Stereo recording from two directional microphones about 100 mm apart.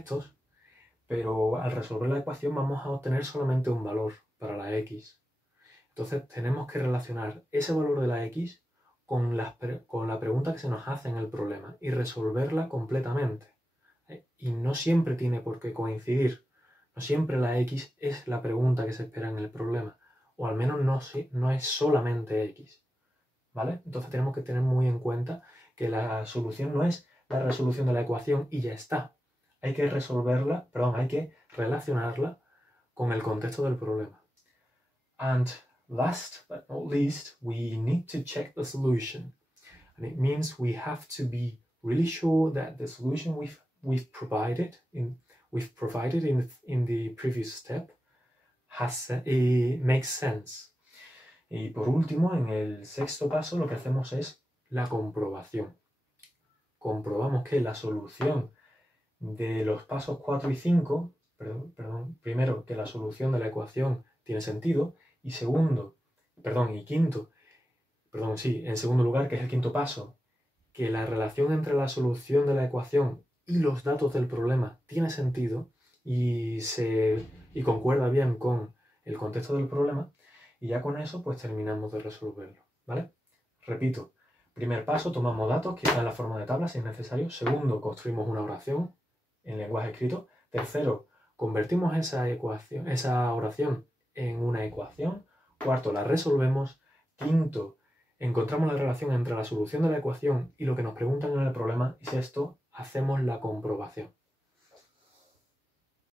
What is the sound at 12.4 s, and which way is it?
Speech, 35° right (ahead or behind).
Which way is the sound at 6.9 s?
25° right (ahead or behind).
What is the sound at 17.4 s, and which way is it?
Speech, 30° right (ahead or behind).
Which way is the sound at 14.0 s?
25° right (ahead or behind).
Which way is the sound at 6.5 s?
5° right (ahead or behind).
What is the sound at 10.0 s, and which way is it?
Speech, 30° right (ahead or behind).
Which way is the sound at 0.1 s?
20° right (ahead or behind).